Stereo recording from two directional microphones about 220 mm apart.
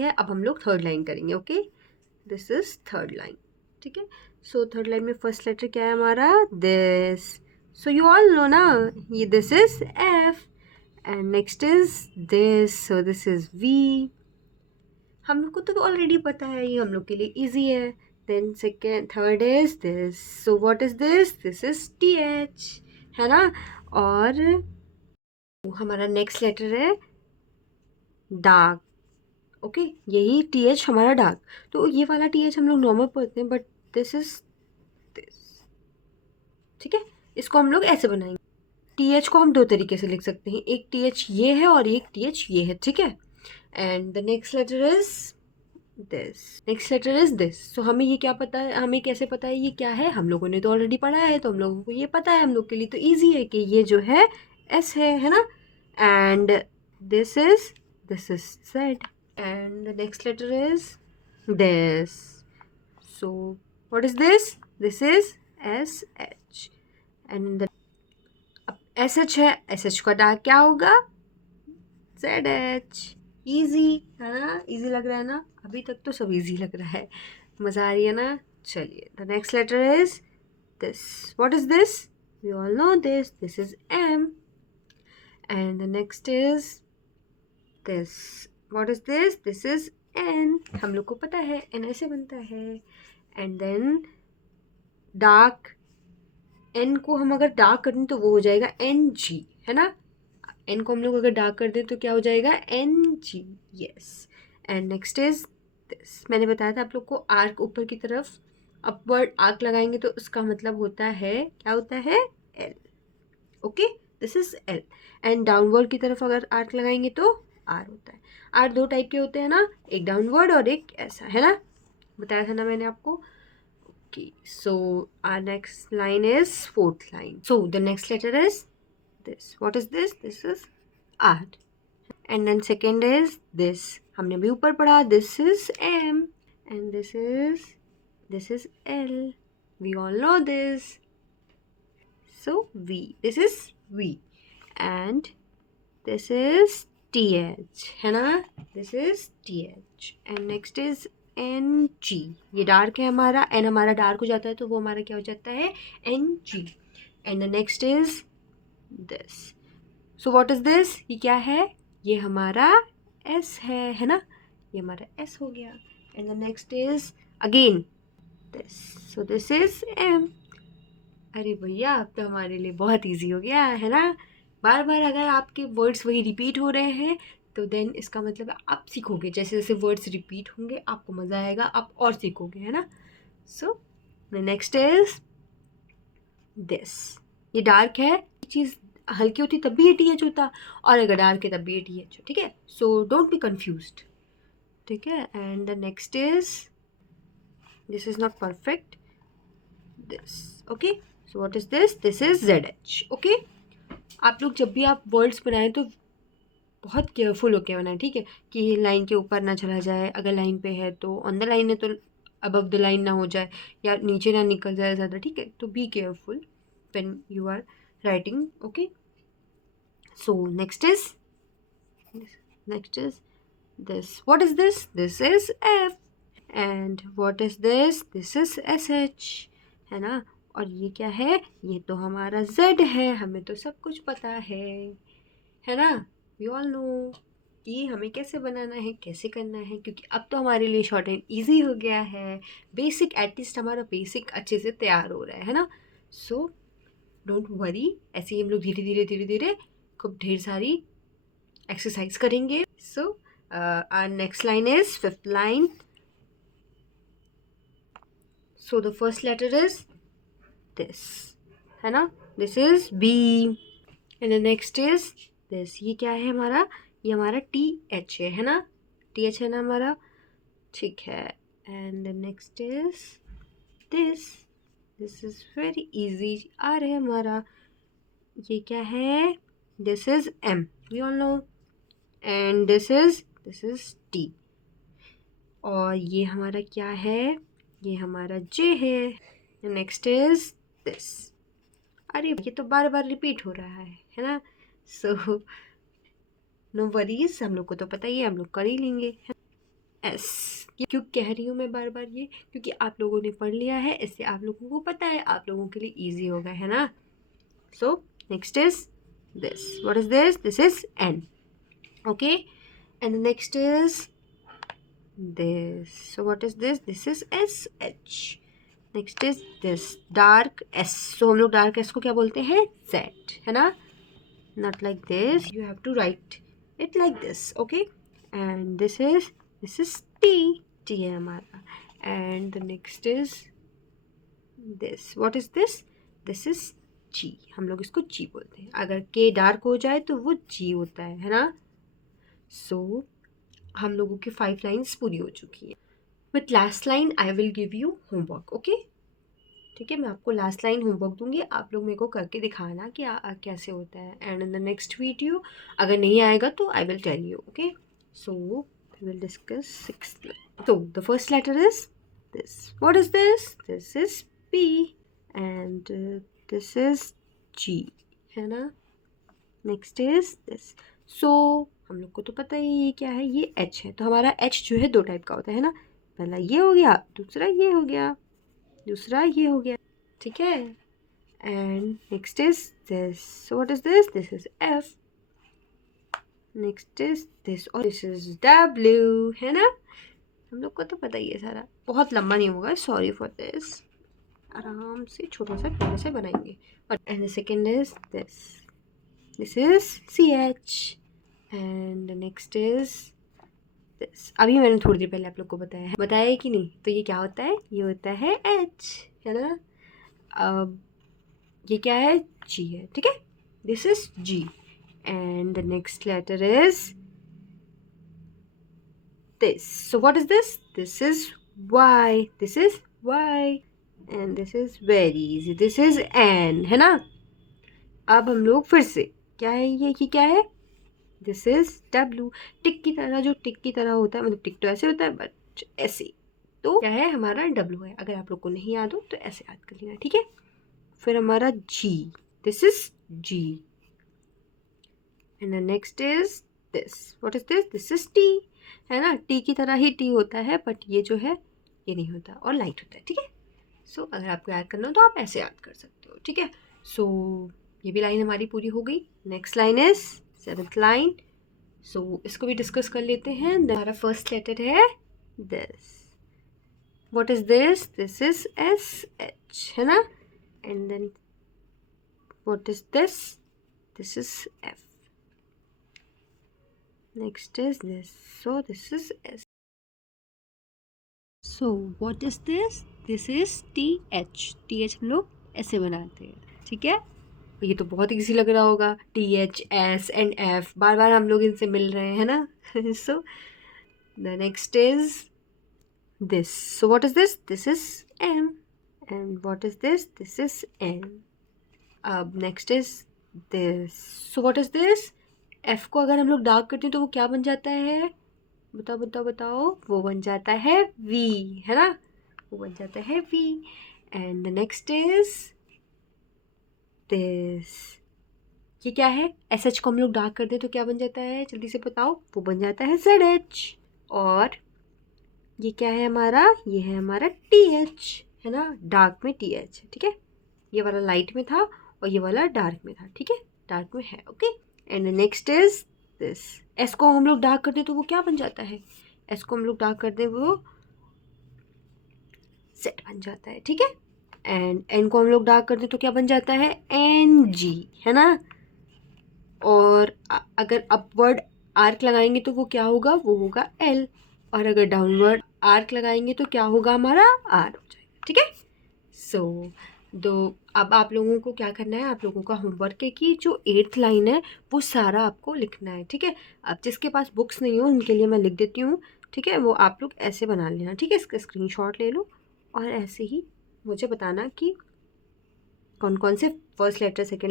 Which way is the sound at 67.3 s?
50° left (ahead or behind).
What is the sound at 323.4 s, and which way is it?
Speech, 55° left (ahead or behind).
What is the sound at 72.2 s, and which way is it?
Speech, 55° left (ahead or behind).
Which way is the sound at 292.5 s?
55° left (ahead or behind).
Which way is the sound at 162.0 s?
55° left (ahead or behind).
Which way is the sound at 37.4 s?
55° left (ahead or behind).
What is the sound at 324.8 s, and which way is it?
Speech, 55° left (ahead or behind).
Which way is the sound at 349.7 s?
55° left (ahead or behind).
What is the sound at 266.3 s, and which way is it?
A woman's voice, 50° left (ahead or behind).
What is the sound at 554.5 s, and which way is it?
Speech, 50° left (ahead or behind).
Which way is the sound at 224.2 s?
55° left (ahead or behind).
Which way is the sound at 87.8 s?
65° left (ahead or behind).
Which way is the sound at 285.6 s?
50° left (ahead or behind).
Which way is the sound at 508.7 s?
55° left (ahead or behind).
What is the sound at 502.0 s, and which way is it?
Speech, 60° left (ahead or behind).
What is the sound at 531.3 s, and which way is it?
Speech, 50° left (ahead or behind).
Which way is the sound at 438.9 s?
55° left (ahead or behind).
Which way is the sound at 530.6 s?
55° left (ahead or behind).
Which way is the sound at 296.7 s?
60° left (ahead or behind).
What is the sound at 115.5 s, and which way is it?
Speech, 55° left (ahead or behind).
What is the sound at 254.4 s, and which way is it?
Speech, 55° left (ahead or behind).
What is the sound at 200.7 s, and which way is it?
A woman's voice, 60° left (ahead or behind).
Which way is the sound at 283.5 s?
60° left (ahead or behind).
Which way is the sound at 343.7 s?
55° left (ahead or behind).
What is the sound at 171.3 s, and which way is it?
Speech, 55° left (ahead or behind).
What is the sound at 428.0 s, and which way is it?
A woman's voice, 50° left (ahead or behind).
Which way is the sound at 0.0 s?
50° right (ahead or behind).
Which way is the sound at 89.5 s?
65° left (ahead or behind).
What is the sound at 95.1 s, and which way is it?
Speech, 45° left (ahead or behind).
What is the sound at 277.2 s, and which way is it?
Speech, 55° left (ahead or behind).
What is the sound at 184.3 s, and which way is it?
Speech, 55° left (ahead or behind).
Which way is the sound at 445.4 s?
50° left (ahead or behind).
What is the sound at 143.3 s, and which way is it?
Speech, 60° left (ahead or behind).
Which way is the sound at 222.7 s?
50° left (ahead or behind).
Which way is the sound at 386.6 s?
50° left (ahead or behind).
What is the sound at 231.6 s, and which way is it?
Speech, 55° left (ahead or behind).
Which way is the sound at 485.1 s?
30° left (ahead or behind).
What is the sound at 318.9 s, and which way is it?
Speech, 55° left (ahead or behind).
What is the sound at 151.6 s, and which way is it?
Speech, 40° left (ahead or behind).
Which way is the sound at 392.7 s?
55° left (ahead or behind).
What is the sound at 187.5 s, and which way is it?
A woman's voice, 55° left (ahead or behind).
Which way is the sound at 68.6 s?
55° left (ahead or behind).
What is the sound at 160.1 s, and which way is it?
A woman's voice, 55° left (ahead or behind).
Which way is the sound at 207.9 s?
55° left (ahead or behind).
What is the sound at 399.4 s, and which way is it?
Speech, 50° left (ahead or behind).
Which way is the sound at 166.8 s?
55° left (ahead or behind).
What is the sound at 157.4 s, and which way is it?
A woman's voice, 60° left (ahead or behind).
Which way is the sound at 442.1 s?
55° left (ahead or behind).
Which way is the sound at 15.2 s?
50° right (ahead or behind).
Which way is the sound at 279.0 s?
50° left (ahead or behind).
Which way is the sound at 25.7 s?
50° left (ahead or behind).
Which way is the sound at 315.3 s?
60° left (ahead or behind).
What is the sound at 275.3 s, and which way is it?
A woman's voice, 55° left (ahead or behind).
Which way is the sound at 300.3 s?
60° left (ahead or behind).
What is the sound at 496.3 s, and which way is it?
Speech, 50° left (ahead or behind).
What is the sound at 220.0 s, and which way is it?
Speech, 55° left (ahead or behind).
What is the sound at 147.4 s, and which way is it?
Speech, 55° left (ahead or behind).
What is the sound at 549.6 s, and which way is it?
Speech, 50° left (ahead or behind).